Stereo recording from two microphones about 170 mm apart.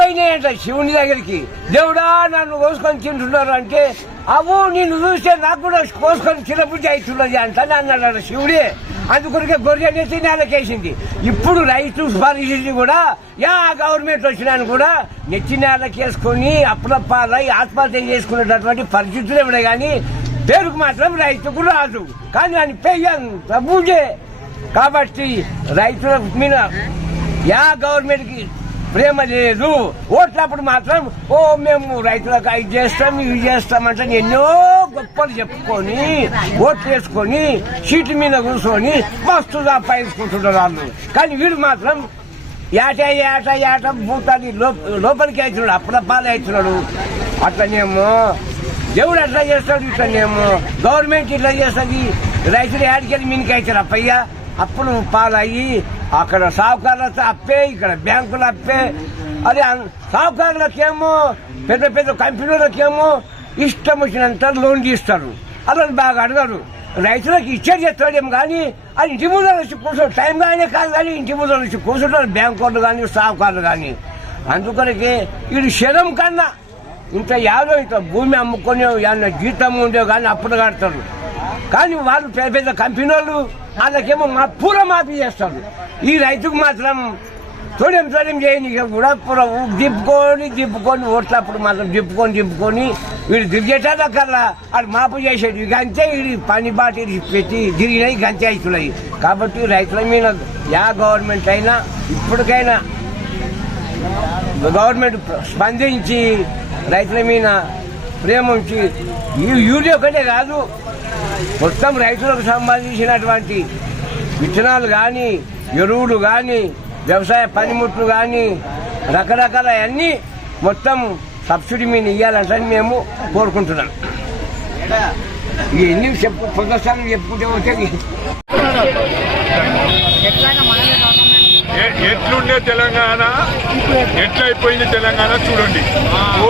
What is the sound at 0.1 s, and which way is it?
A man's voice, 35° right (ahead or behind).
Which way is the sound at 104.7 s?
40° right (ahead or behind).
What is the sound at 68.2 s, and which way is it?
A man's voice, 40° right (ahead or behind).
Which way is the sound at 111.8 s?
40° right (ahead or behind).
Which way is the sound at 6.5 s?
45° right (ahead or behind).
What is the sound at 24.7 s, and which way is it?
A man's voice, 45° right (ahead or behind).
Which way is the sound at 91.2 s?
40° right (ahead or behind).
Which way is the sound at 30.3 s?
40° right (ahead or behind).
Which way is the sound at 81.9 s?
40° right (ahead or behind).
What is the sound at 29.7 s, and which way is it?
A man's voice, 15° right (ahead or behind).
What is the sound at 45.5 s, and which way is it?
A man's voice, 40° right (ahead or behind).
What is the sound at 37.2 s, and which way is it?
A man's voice, 40° right (ahead or behind).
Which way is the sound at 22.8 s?
40° right (ahead or behind).